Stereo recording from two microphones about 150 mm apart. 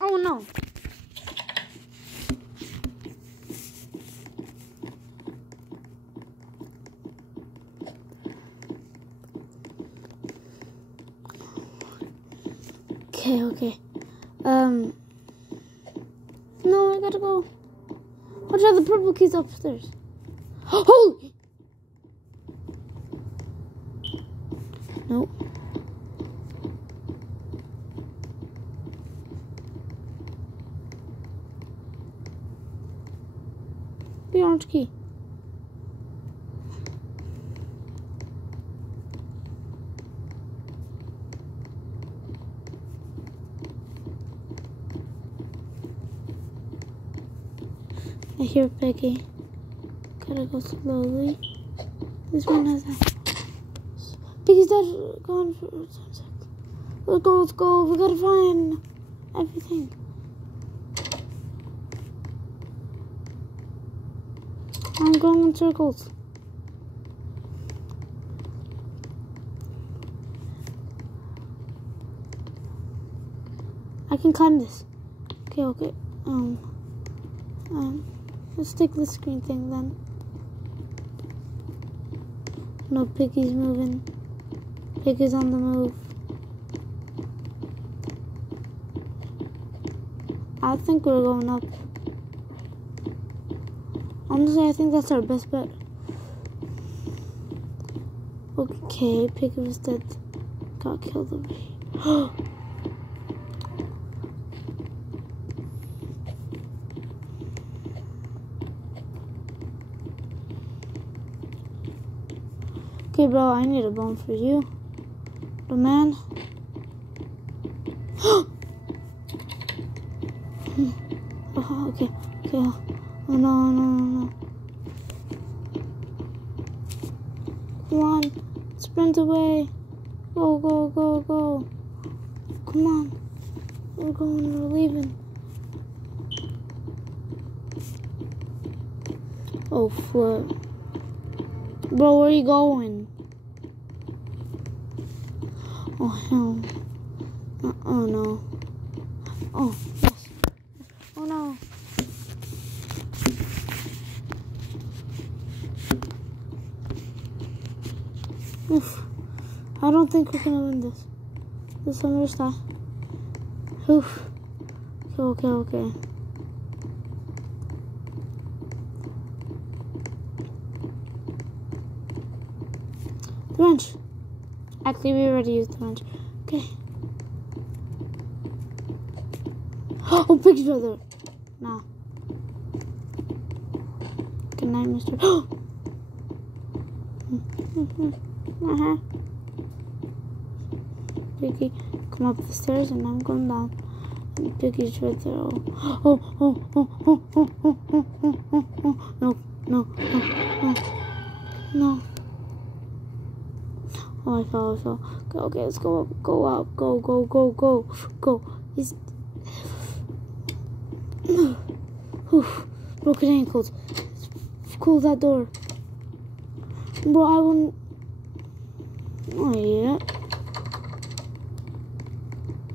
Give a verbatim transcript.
Oh no. Okay, okay. Um. No, I gotta go. Watch out, the purple key's upstairs. Holy! Nope. The orange key. I hear Peggy. Gotta go slowly. This one has a... Peggy's dead. Gone for ten seconds. Let's go, let's go. We gotta find everything. I'm going in circles. I can climb this. Okay, okay. Um, um, let's take the screen thing then. No, Piggy's moving. Piggy's on the move. I think we're going up. Honestly, I think that's our best bet. Okay, Piggy was dead. Got killed over here. Okay, bro, I need a bone for you. The man. Oh, okay, okay. Oh, no, no, no, no. Come on. Sprint away. Go, go, go, go. Come on. We're going, we're leaving. Oh, flip. Bro, where are you going? Oh, hell. Uh, oh, no. Oh, yes. Oh, no. Oof. I don't think we're gonna win this. This one just die. Oof. Okay, okay, okay. The wrench. Actually, we already used the wrench. Okay. Oh, Piggy's brother. Nah. Good night, mister. Uh-huh. Piggy, come up the stairs and I'm going down. And Piggy's right there. Oh, oh, oh, oh, oh, oh, oh, oh, oh, oh, oh. No, no, no, no, no. Oh, I fell, I fell. Okay, okay, let's go up, go up, go, go, go, go, go. He's... Broken ankles. Close that door. Bro, I wouldn't... Oh, yeah.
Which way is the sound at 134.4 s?
30° right (ahead or behind).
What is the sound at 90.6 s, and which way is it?
A woman's voice, 25° right (ahead or behind).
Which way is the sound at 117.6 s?
30° left (ahead or behind).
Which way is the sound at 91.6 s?
30° left (ahead or behind).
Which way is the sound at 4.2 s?
25° left (ahead or behind).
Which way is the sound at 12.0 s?
30° left (ahead or behind).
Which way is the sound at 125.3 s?
35° left (ahead or behind).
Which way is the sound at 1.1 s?
30° left (ahead or behind).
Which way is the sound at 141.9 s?
30° right (ahead or behind).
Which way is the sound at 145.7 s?
25° right (ahead or behind).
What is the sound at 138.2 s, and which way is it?
Chewing, 35° left (ahead or behind).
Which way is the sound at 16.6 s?
30° right (ahead or behind).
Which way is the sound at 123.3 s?
25° right (ahead or behind).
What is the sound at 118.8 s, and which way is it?
Typing, 35° left (ahead or behind).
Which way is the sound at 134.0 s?
25° right (ahead or behind).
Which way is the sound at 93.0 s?
30° left (ahead or behind).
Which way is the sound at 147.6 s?
25° right (ahead or behind).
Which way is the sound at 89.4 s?
35° left (ahead or behind).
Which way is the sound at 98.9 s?
55° right (ahead or behind).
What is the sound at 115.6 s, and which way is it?
Speech, 25° right (ahead or behind).